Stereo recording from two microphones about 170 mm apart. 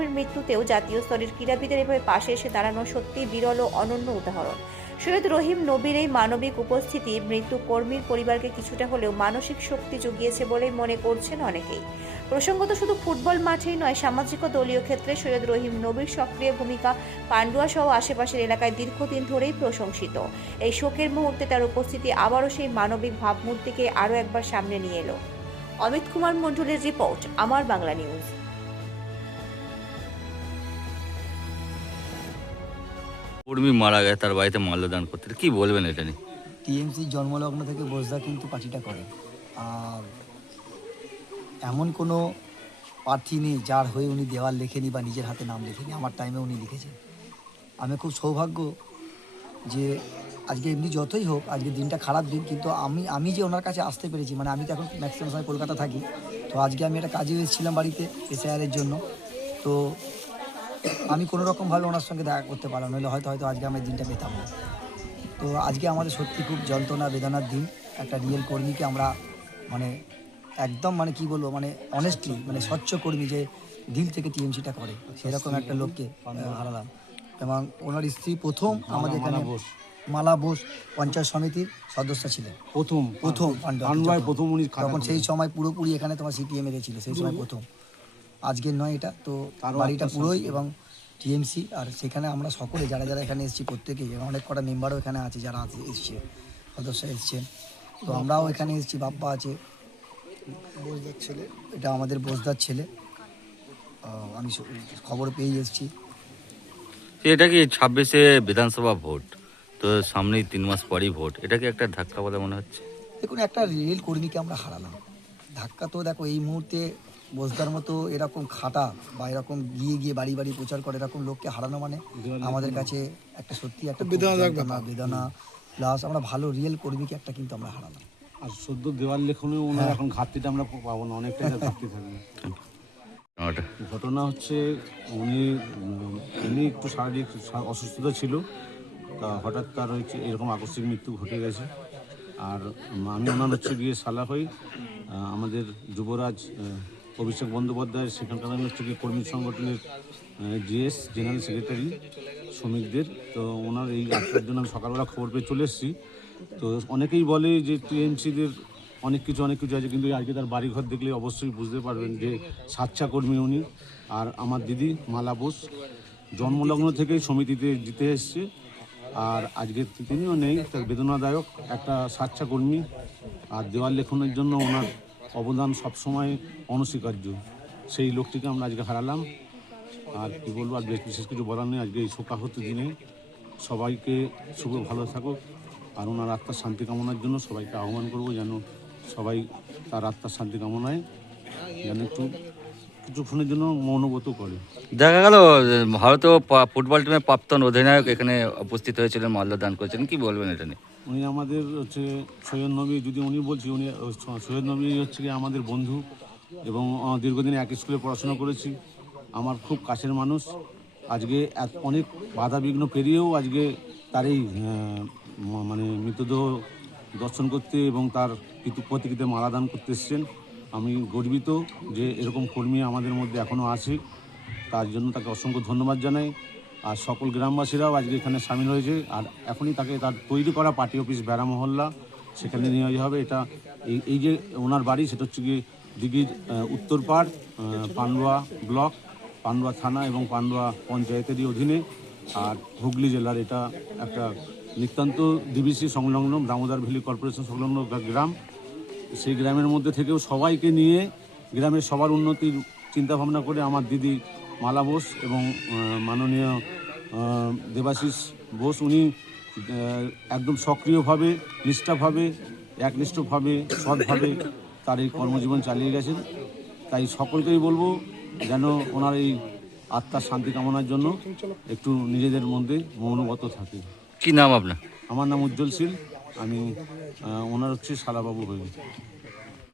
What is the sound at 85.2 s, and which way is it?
A man's voice, 10° right (ahead or behind).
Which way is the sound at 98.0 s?
10° right (ahead or behind).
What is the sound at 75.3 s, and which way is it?
Speech, 25° right (ahead or behind).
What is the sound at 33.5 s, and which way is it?
Speech, centre (ahead or behind).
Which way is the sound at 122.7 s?
35° right (ahead or behind).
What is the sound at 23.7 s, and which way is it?
Speech, 10° right (ahead or behind).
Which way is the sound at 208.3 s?
10° right (ahead or behind).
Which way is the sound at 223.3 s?
35° right (ahead or behind).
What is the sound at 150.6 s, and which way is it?
A man's voice, 10° right (ahead or behind).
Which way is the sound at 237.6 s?
30° right (ahead or behind).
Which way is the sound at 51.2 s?
10° right (ahead or behind).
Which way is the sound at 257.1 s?
15° right (ahead or behind).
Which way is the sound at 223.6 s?
10° right (ahead or behind).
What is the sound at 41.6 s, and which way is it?
Speech, 10° right (ahead or behind).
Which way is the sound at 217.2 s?
10° right (ahead or behind).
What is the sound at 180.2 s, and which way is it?
Speech, 10° right (ahead or behind).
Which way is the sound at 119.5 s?
40° right (ahead or behind).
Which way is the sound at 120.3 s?
15° right (ahead or behind).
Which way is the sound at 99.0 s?
15° right (ahead or behind).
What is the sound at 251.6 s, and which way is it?
A man's voice, 15° right (ahead or behind).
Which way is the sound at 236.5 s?
10° right (ahead or behind).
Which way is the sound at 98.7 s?
40° right (ahead or behind).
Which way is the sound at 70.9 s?
15° right (ahead or behind).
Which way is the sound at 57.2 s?
30° right (ahead or behind).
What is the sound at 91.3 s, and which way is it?
Speech, 35° right (ahead or behind).